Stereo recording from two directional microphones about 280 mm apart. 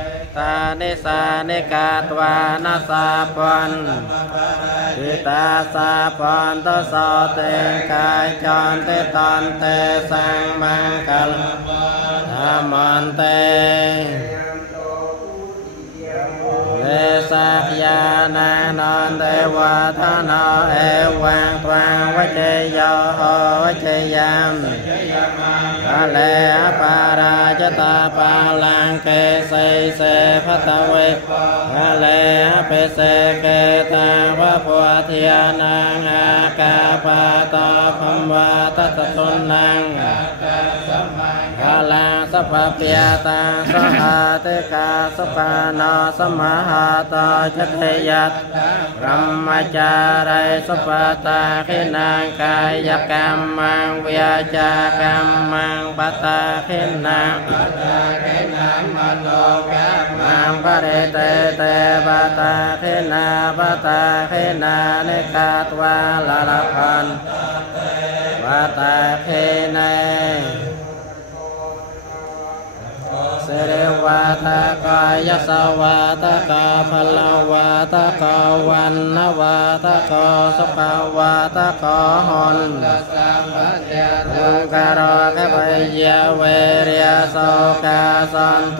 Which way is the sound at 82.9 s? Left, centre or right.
Right.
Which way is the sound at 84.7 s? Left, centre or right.
Centre.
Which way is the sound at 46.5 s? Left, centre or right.
Centre.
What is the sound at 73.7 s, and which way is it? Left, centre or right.
Mantra, centre.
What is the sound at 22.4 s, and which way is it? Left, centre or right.
Mantra, centre.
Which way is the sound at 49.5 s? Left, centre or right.
Centre.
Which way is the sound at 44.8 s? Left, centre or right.
Centre.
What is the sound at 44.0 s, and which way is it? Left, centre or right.
Mantra, centre.